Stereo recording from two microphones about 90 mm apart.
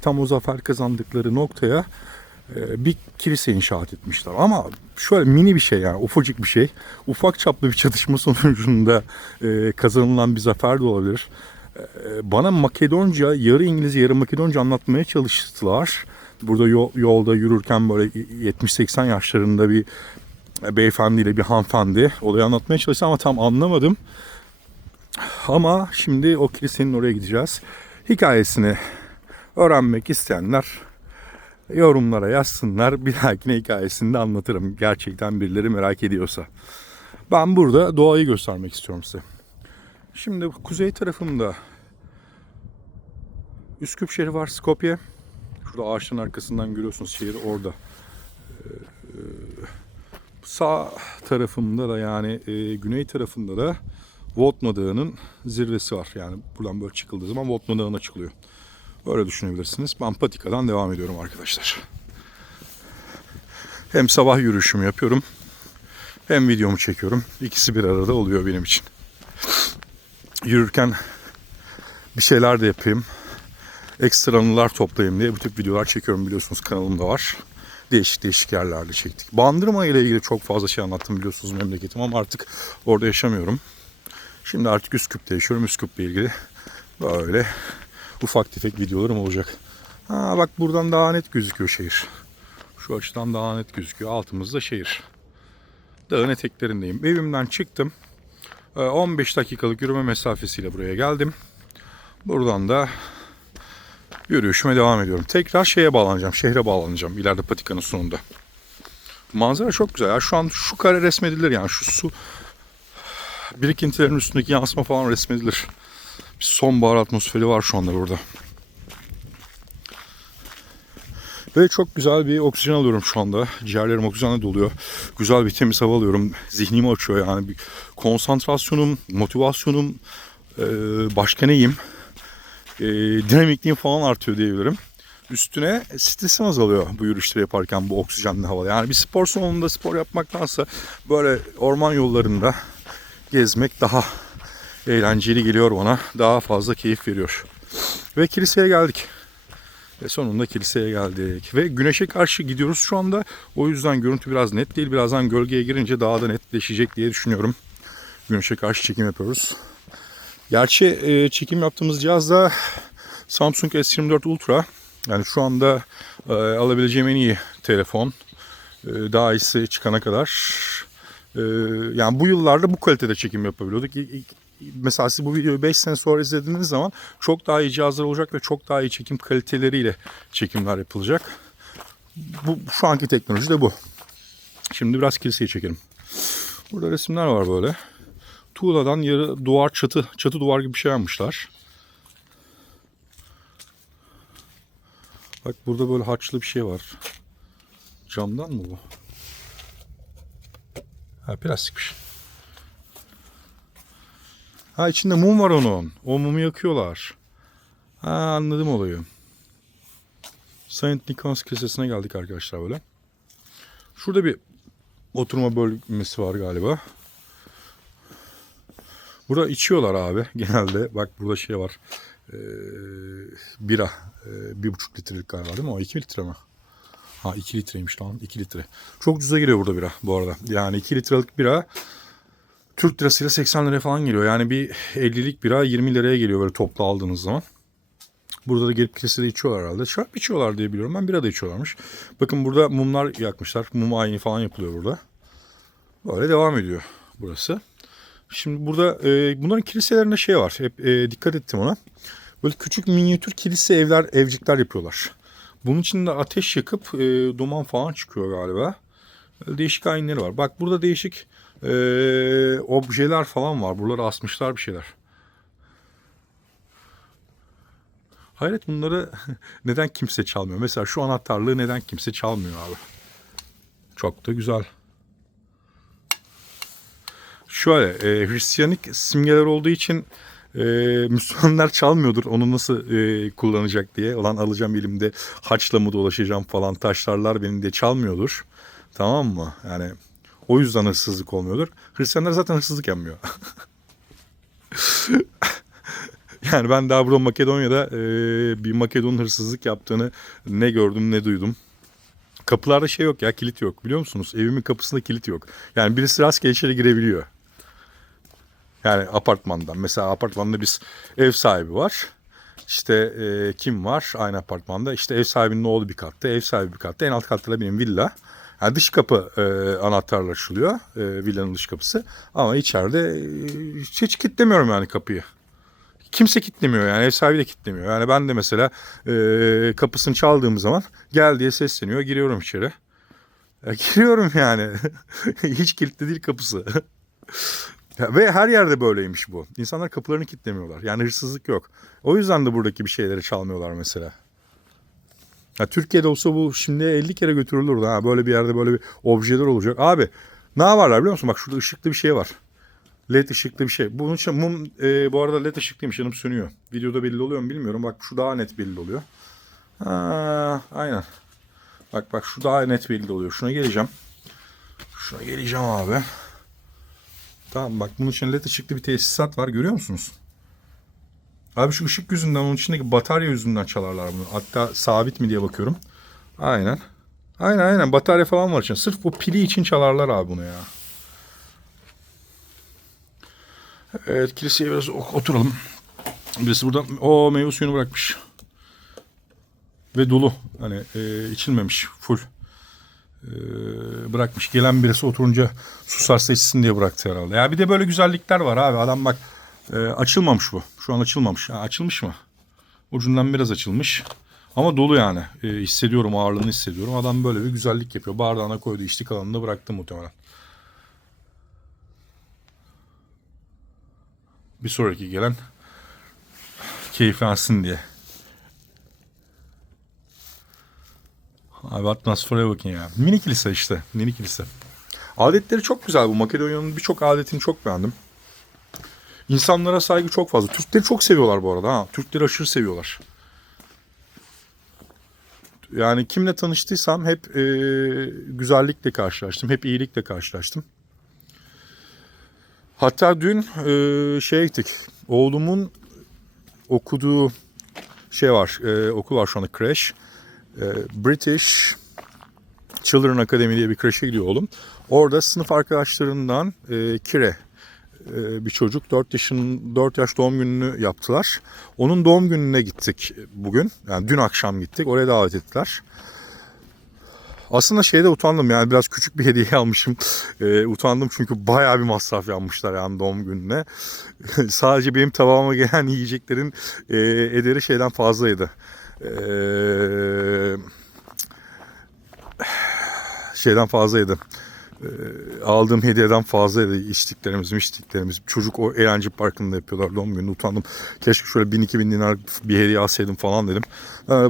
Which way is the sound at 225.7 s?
70° right (ahead or behind).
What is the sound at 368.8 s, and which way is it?
Speech, 25° right (ahead or behind).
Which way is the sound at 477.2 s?
30° right (ahead or behind).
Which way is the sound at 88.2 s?
65° right (ahead or behind).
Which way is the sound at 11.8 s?
40° right (ahead or behind).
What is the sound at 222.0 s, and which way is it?
Speech, 35° right (ahead or behind).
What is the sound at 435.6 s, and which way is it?
Speech, 25° right (ahead or behind).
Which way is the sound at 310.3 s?
25° right (ahead or behind).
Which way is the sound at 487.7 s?
40° right (ahead or behind).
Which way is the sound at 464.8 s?
50° right (ahead or behind).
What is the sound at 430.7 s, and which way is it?
Speech, 45° right (ahead or behind).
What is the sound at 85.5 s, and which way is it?
Speech, 20° right (ahead or behind).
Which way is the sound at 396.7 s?
40° right (ahead or behind).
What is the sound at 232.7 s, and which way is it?
Speech, 45° right (ahead or behind).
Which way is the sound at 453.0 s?
25° right (ahead or behind).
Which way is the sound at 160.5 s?
70° right (ahead or behind).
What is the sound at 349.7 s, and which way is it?
Speech, 30° right (ahead or behind).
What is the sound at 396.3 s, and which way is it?
Speech, 55° right (ahead or behind).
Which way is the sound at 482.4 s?
25° right (ahead or behind).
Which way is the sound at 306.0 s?
35° right (ahead or behind).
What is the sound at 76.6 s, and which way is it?
Speech, 25° right (ahead or behind).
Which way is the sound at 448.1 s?
35° right (ahead or behind).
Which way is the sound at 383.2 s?
15° right (ahead or behind).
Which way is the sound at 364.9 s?
20° right (ahead or behind).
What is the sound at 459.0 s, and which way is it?
Speech, 65° right (ahead or behind).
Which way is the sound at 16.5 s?
45° right (ahead or behind).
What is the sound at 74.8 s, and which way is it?
Speech, 30° right (ahead or behind).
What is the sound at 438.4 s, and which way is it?
Speech, 45° right (ahead or behind).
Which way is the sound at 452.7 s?
45° right (ahead or behind).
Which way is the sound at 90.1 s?
40° right (ahead or behind).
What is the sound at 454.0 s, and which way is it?
Speech, 85° right.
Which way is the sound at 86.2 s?
35° right (ahead or behind).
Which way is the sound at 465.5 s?
30° right (ahead or behind).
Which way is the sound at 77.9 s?
55° right (ahead or behind).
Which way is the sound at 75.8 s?
45° right (ahead or behind).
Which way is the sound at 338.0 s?
40° right (ahead or behind).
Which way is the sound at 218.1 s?
30° right (ahead or behind).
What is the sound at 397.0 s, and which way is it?
Speech, 20° right (ahead or behind).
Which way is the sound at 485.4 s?
50° right (ahead or behind).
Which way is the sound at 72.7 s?
35° right (ahead or behind).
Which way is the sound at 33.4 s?
45° right (ahead or behind).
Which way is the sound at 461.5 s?
20° right (ahead or behind).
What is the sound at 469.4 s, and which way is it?
Speech, 30° right (ahead or behind).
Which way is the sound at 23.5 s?
80° right.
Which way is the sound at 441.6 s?
15° right (ahead or behind).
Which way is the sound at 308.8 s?
30° right (ahead or behind).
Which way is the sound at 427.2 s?
25° right (ahead or behind).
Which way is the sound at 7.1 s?
45° right (ahead or behind).